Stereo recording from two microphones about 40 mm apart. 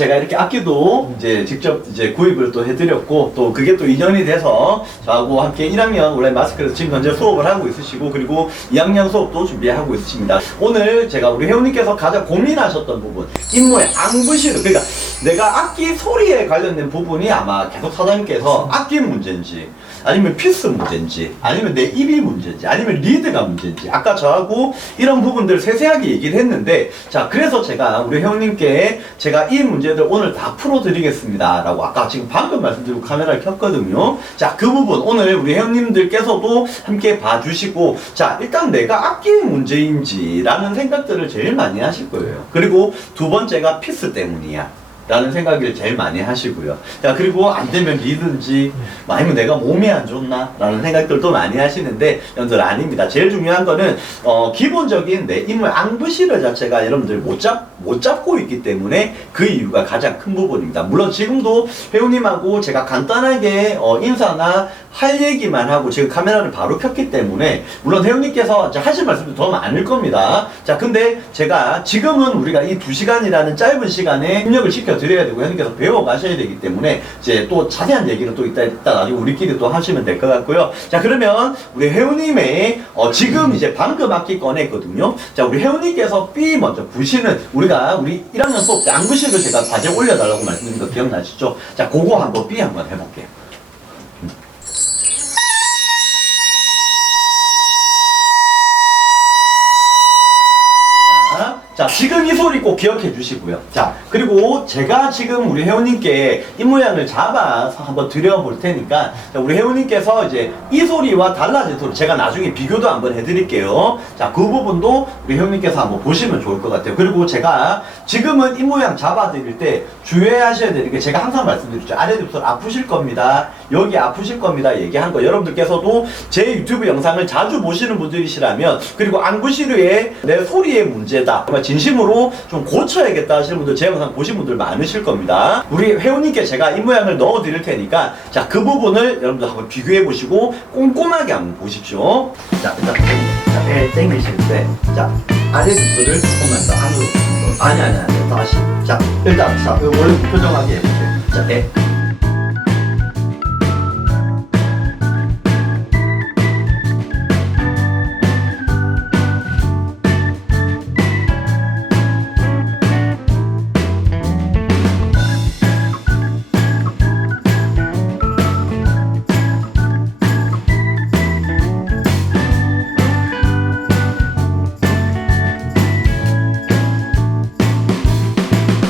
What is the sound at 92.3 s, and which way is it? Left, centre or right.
Speech, centre.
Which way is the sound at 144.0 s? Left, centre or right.
Centre.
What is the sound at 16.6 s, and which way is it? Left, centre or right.
Speech, centre.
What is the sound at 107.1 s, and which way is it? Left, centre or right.
A man's voice, right.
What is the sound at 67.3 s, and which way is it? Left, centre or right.
Speech, centre.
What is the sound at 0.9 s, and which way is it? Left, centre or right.
Speech, centre.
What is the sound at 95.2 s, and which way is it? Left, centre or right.
Music, centre.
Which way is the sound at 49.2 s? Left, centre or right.
Centre.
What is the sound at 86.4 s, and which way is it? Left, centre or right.
Speech, right.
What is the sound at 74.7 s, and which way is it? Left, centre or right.
Speech, centre.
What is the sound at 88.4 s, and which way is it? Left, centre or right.
Speech, centre.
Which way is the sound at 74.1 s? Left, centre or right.
Right.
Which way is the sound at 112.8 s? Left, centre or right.
Centre.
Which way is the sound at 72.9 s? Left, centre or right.
Centre.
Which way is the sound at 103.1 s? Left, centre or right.
Right.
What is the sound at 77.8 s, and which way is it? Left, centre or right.
Speech, right.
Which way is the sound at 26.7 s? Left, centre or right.
Centre.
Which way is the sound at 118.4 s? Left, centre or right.
Right.